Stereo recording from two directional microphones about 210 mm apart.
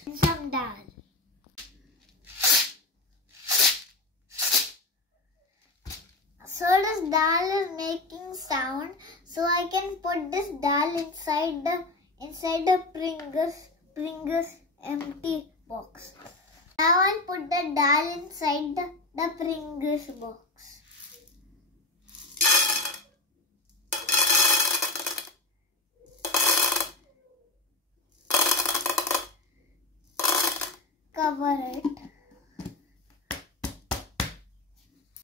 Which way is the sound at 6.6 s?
15° right (ahead or behind).